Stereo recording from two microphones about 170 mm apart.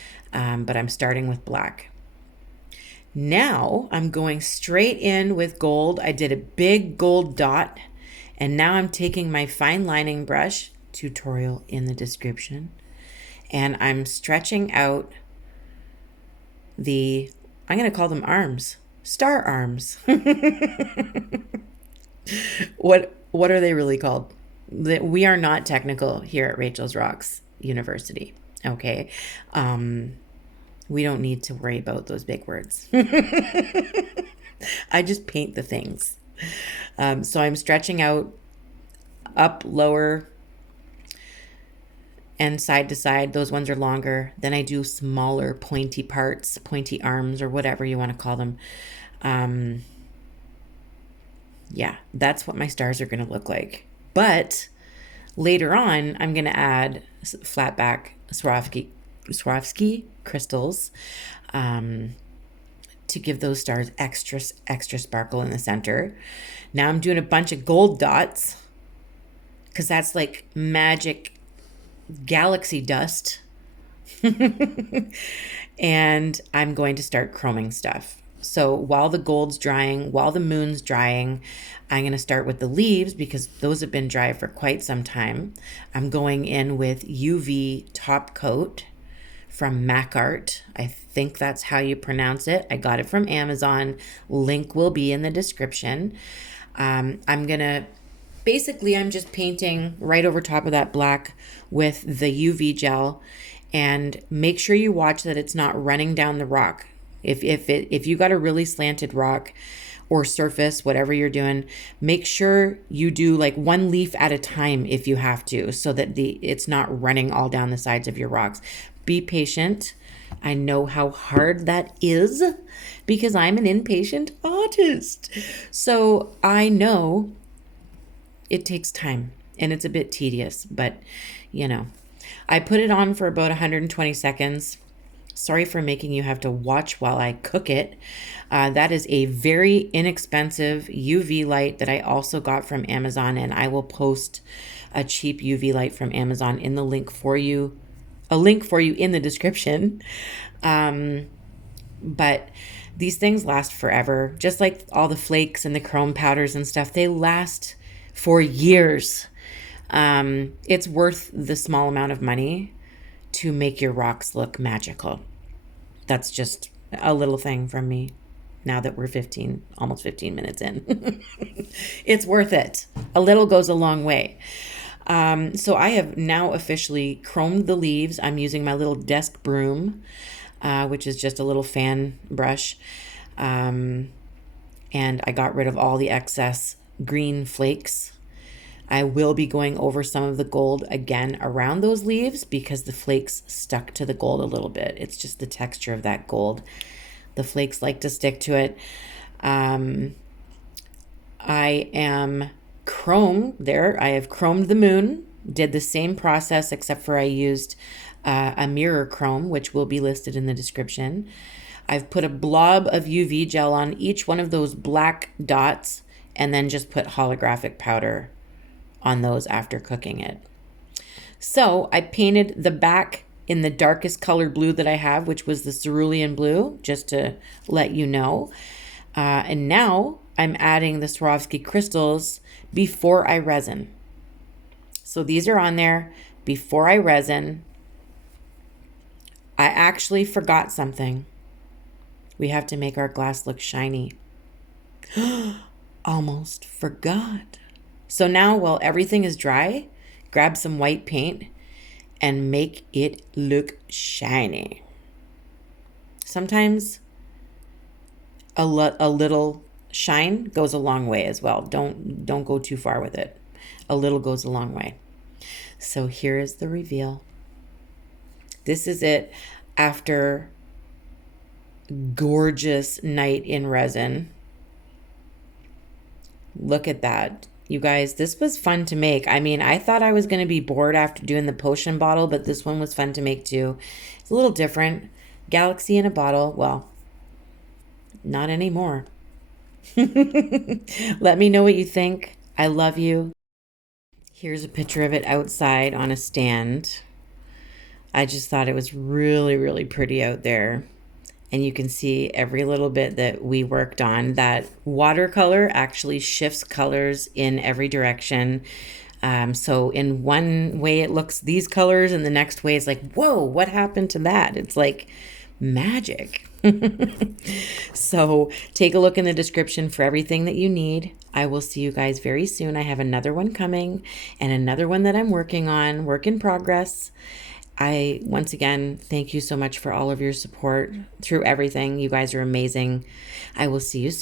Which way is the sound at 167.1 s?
40° right (ahead or behind).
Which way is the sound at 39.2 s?
45° right (ahead or behind).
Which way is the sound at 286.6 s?
40° right (ahead or behind).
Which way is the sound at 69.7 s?
45° right (ahead or behind).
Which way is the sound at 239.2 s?
40° right (ahead or behind).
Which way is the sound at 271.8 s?
40° right (ahead or behind).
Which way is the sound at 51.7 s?
45° right (ahead or behind).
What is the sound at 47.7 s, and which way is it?
Speech, 45° right (ahead or behind).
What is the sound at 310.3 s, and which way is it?
Speech, 30° right (ahead or behind).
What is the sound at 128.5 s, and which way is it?
Speech, 45° right (ahead or behind).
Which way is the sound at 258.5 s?
40° right (ahead or behind).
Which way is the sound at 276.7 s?
40° right (ahead or behind).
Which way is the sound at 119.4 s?
40° right (ahead or behind).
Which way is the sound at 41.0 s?
50° right (ahead or behind).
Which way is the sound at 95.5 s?
45° right (ahead or behind).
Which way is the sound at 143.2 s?
40° right (ahead or behind).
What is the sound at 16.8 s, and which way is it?
Speech, 45° right (ahead or behind).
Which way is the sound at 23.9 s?
50° right (ahead or behind).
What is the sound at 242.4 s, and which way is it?
Speech, 40° right (ahead or behind).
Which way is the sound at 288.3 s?
45° right (ahead or behind).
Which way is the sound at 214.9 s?
40° right (ahead or behind).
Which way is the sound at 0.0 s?
45° right (ahead or behind).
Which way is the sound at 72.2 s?
50° right (ahead or behind).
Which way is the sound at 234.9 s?
40° right (ahead or behind).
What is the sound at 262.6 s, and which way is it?
Speech, 40° right (ahead or behind).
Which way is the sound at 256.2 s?
45° right (ahead or behind).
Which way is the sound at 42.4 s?
45° right (ahead or behind).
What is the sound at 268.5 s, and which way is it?
Speech, 40° right (ahead or behind).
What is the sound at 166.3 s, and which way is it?
Speech, 40° right (ahead or behind).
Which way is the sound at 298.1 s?
35° right (ahead or behind).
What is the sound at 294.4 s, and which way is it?
Speech, 40° right (ahead or behind).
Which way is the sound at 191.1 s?
45° right (ahead or behind).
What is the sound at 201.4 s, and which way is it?
Speech, 45° right (ahead or behind).